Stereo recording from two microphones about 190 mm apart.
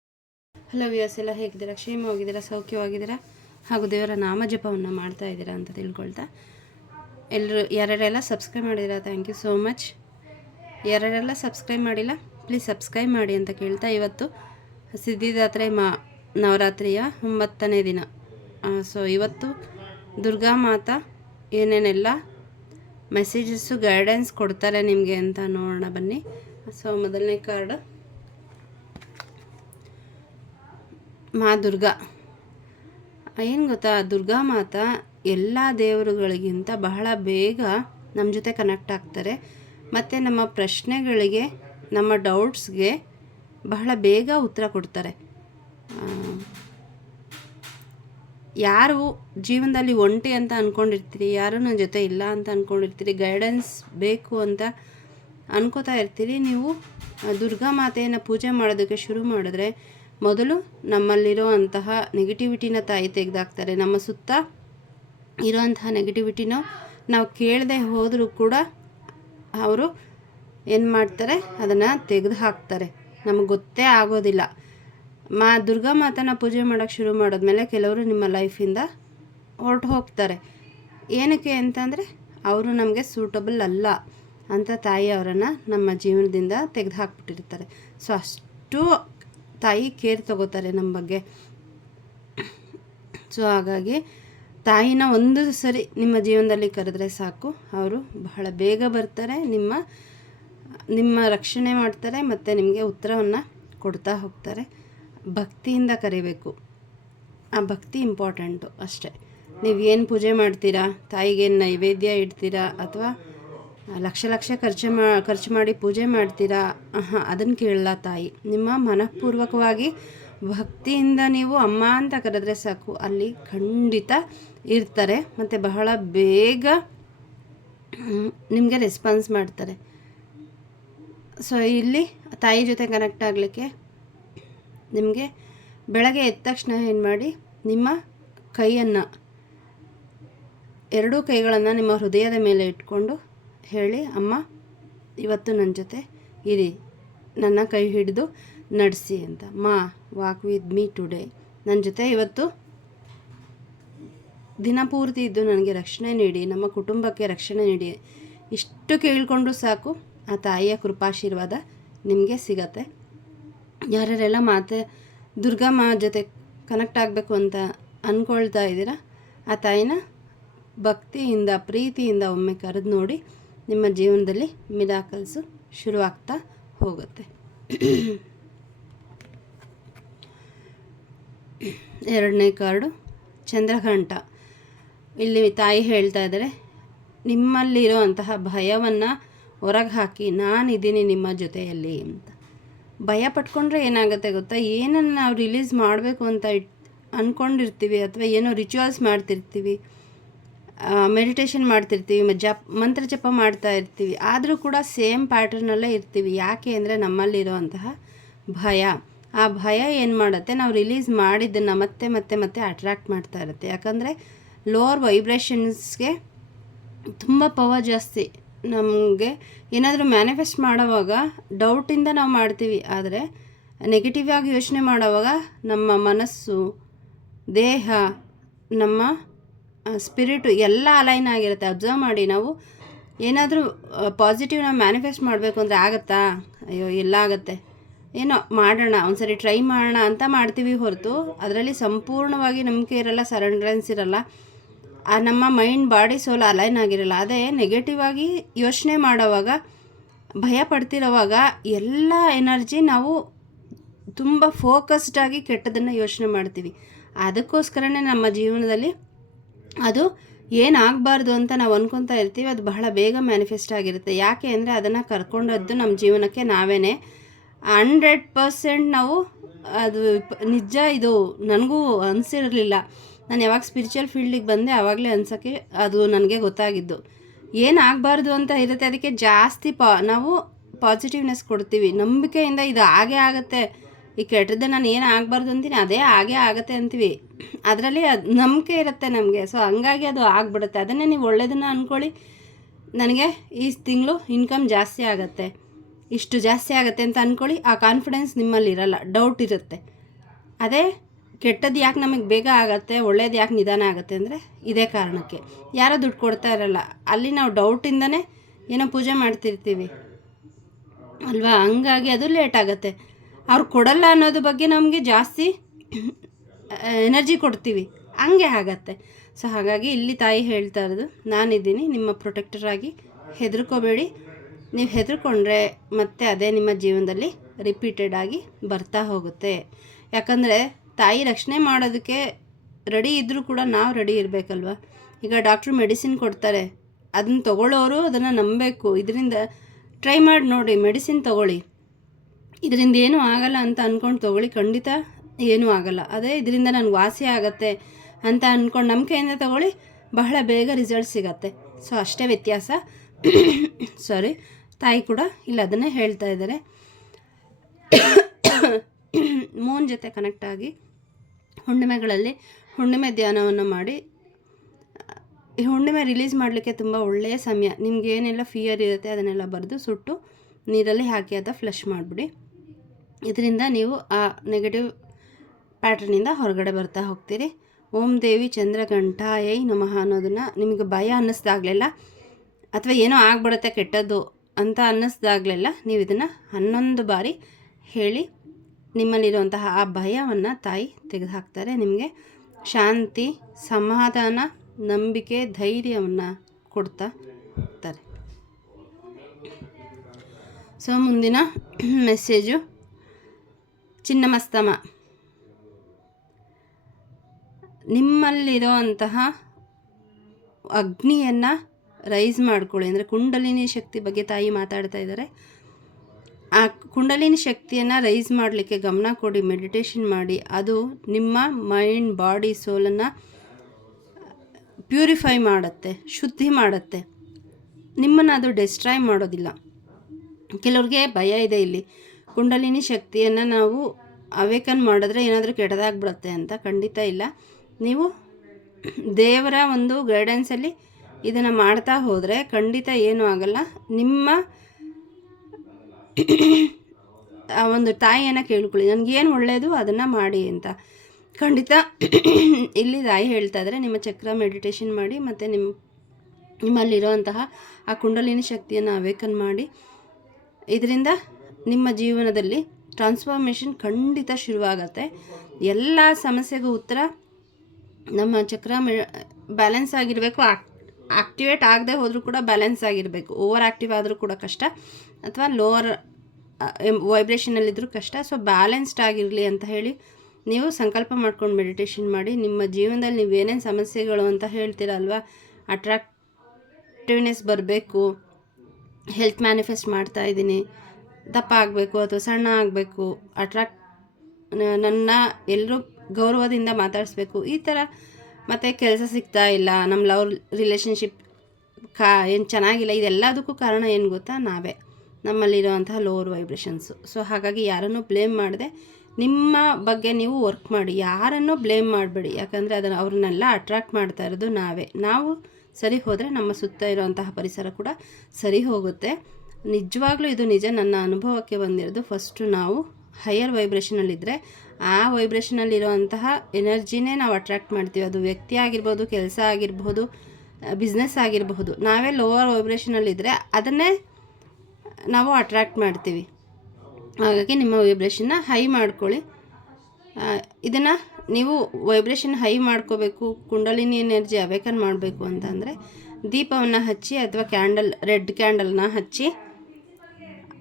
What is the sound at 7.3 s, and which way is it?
A woman's voice, 50° left (ahead or behind).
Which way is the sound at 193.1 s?
45° left (ahead or behind).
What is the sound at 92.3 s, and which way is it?
Cough, 50° left (ahead or behind).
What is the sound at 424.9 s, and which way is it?
A woman's voice, 45° left (ahead or behind).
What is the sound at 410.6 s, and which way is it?
A woman's voice, 45° left (ahead or behind).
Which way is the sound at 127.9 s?
50° left (ahead or behind).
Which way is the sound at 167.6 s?
40° left (ahead or behind).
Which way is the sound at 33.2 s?
50° left (ahead or behind).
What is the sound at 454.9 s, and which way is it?
Speech, 40° left (ahead or behind).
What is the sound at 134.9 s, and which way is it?
Speech, 45° left (ahead or behind).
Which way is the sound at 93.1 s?
50° left (ahead or behind).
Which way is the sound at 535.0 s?
45° left (ahead or behind).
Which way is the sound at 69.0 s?
45° left (ahead or behind).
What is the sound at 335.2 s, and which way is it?
A woman's voice, 40° left (ahead or behind).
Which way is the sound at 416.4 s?
45° left (ahead or behind).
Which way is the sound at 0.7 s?
40° left (ahead or behind).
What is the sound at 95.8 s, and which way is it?
Speech, 45° left (ahead or behind).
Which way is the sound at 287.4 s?
40° left (ahead or behind).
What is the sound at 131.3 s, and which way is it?
Speech, 45° left (ahead or behind).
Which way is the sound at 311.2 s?
40° left (ahead or behind).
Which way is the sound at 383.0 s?
40° left (ahead or behind).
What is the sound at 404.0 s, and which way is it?
A woman's voice, 45° left (ahead or behind).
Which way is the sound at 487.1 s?
40° left (ahead or behind).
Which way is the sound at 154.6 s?
45° left (ahead or behind).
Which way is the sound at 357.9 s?
45° left (ahead or behind).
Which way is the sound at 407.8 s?
45° left (ahead or behind).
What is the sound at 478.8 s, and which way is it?
Speech, 40° left (ahead or behind).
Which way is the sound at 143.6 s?
45° left (ahead or behind).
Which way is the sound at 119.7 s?
45° left (ahead or behind).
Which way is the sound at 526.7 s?
45° left (ahead or behind).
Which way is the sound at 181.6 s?
50° left (ahead or behind).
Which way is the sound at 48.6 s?
50° left (ahead or behind).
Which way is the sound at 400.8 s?
40° left (ahead or behind).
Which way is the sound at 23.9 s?
50° left (ahead or behind).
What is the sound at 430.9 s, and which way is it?
Speech, 40° left (ahead or behind).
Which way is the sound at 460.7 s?
45° left (ahead or behind).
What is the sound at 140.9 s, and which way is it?
Speech, 45° left (ahead or behind).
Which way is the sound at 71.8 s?
45° left (ahead or behind).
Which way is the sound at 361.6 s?
45° left (ahead or behind).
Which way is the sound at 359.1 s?
40° left (ahead or behind).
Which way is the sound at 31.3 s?
50° left (ahead or behind).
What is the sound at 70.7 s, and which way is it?
A woman's voice, 45° left (ahead or behind).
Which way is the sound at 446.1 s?
45° left (ahead or behind).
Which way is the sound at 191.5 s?
45° left (ahead or behind).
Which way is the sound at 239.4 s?
40° left (ahead or behind).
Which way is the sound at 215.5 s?
45° left (ahead or behind).